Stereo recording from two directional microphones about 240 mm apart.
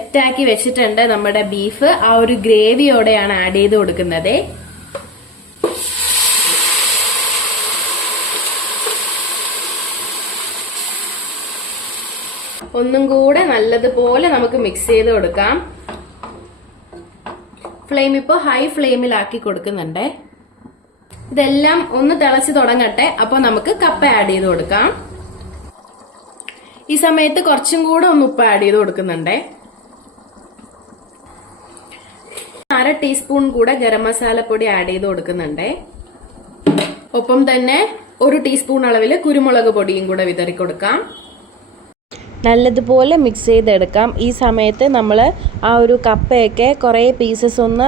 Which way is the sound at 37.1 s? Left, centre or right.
Left.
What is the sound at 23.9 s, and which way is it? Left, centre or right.
A woman's voice, left.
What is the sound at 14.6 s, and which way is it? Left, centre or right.
A woman's voice, left.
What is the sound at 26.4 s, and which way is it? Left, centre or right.
A woman's voice, left.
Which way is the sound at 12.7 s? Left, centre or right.
Left.